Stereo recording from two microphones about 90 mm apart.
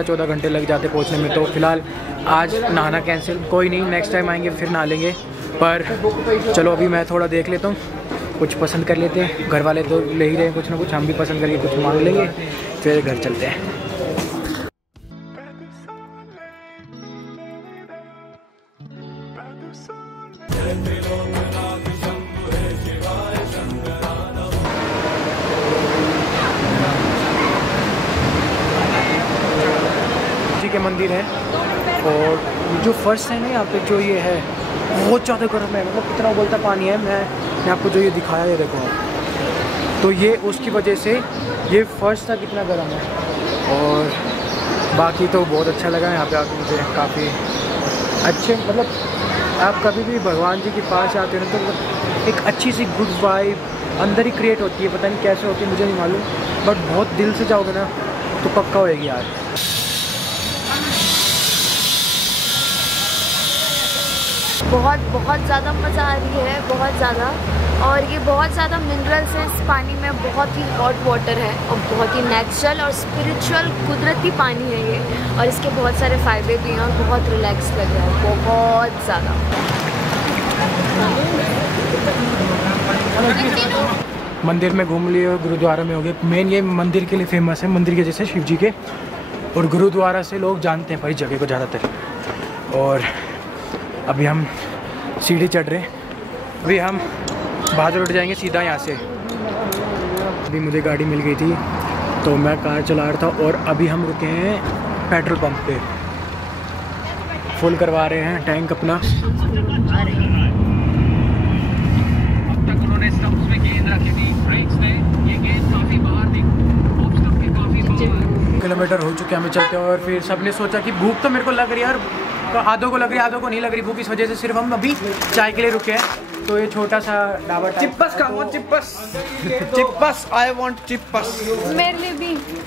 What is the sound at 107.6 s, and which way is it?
Speech, 5° right (ahead or behind).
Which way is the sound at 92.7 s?
5° right (ahead or behind).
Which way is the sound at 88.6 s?
10° right (ahead or behind).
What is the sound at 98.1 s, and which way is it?
Speech, 10° right (ahead or behind).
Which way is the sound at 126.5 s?
Centre (ahead or behind).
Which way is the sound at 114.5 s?
65° left (ahead or behind).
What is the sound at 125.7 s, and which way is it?
Speech, 35° left (ahead or behind).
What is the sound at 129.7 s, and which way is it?
Speech, centre (ahead or behind).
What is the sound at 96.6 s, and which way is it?
Speech, 5° right (ahead or behind).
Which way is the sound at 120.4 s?
5° left (ahead or behind).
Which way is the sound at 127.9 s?
40° left (ahead or behind).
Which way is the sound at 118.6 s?
5° left (ahead or behind).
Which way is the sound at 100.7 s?
20° right (ahead or behind).